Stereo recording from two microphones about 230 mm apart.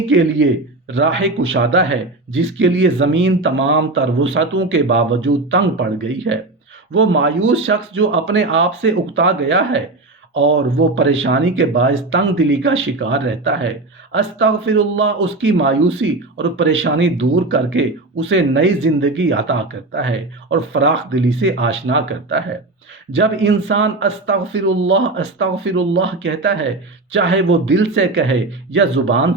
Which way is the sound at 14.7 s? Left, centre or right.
Right.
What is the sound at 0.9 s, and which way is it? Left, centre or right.
Speech, right.